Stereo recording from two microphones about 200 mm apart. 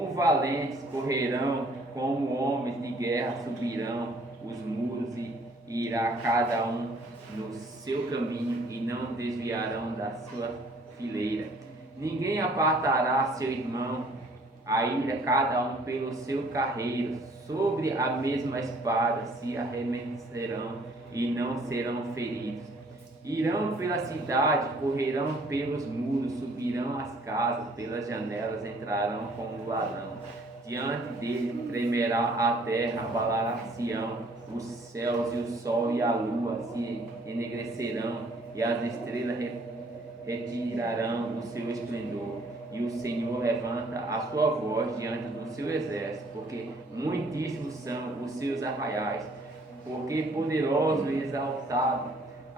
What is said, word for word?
Como valentes correrão, como homens de guerra subirão os muros e irá cada um no seu caminho e não desviarão da sua fileira. Ninguém apartará seu irmão, a ira cada um pelo seu carreiro, sobre a mesma espada se arremesserão e não serão feridos. Irão pela cidade, correrão pelos muros, subirão as casas, pelas janelas entrarão como ladrão. Diante dele tremerá a terra, abalará Sião, os céus e o sol e a lua se enegrecerão, e as estrelas retirarão o seu esplendor. E o Senhor levanta a sua voz diante do seu exército, porque muitíssimos são os seus arraiais, porque poderoso e exaltado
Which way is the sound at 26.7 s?
15° right (ahead or behind).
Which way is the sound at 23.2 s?
15° right (ahead or behind).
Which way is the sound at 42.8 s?
15° right (ahead or behind).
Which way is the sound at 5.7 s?
15° right (ahead or behind).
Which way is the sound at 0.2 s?
15° right (ahead or behind).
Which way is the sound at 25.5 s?
15° right (ahead or behind).